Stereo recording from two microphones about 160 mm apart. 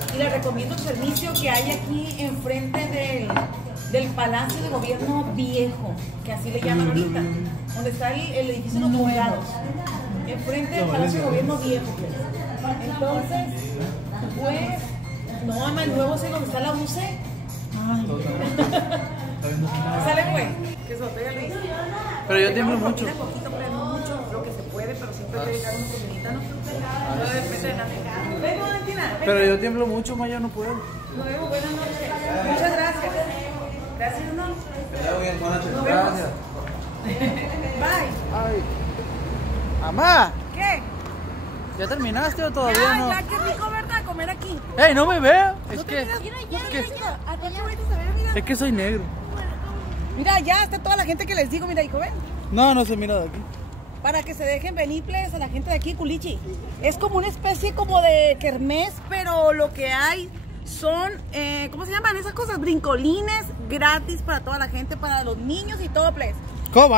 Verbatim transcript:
Y les recomiendo el servicio que hay aquí enfrente del, del Palacio de Gobierno Viejo, que así le llaman ahorita, donde está el, el edificio de los juzgados, enfrente del Palacio de Gobierno Viejo. Entonces, pues, no, ama, el nuevo es donde está la U C E. Sale pues, que eso te Luis. Pero yo tiemblo mucho. Poquito, pero no mucho, lo que se puede, pero siempre te dejar una comidita, ¿no? No depende de nada. Ven, Valentina. Pero yo tiemblo mucho, Maya, no puedo. Nos vemos, buenas noches. Muchas gracias. Gracias, ¿no? Nos vemos. Gracias. Bye. Ay. Mamá. ¿Qué? ¿Ya terminaste o todavía ya, no? Ya, qué rico, ¿verdad? Comer aquí. ¡Ey, no me veo! Es no que... Mira, ya, es, que... Ya, ya. Es que soy negro. Mira, ya está toda la gente que les digo, mira, hijo, ven. No, no se mira de aquí. Para que se dejen venir, please, a la gente de aquí, Culichi. Es como una especie como de kermés, pero lo que hay son, eh, ¿cómo se llaman esas cosas? Brincolines gratis para toda la gente, para los niños y todo, please. ¿Cómo?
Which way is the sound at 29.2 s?
15° left (ahead or behind).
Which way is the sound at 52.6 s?
45° left (ahead or behind).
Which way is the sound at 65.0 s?
40° right (ahead or behind).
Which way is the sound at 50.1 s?
35° right (ahead or behind).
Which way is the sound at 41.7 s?
15° left (ahead or behind).